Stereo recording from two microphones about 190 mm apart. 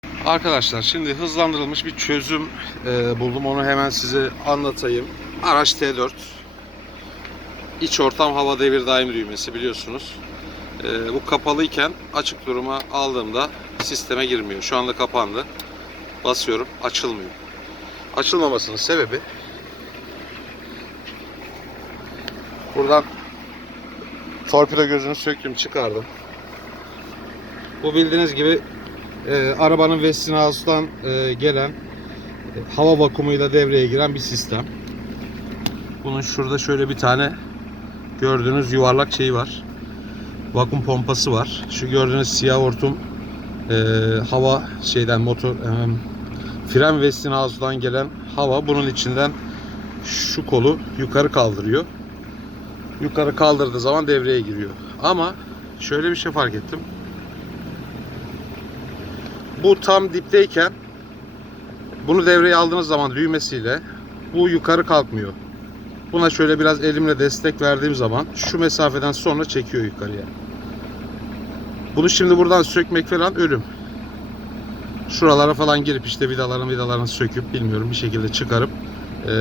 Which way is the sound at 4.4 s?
Centre (ahead or behind).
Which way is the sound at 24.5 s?
20° right (ahead or behind).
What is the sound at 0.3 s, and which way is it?
Speech, 5° right (ahead or behind).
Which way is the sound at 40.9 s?
15° right (ahead or behind).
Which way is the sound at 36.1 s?
20° right (ahead or behind).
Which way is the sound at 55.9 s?
5° left (ahead or behind).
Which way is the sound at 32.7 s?
40° right (ahead or behind).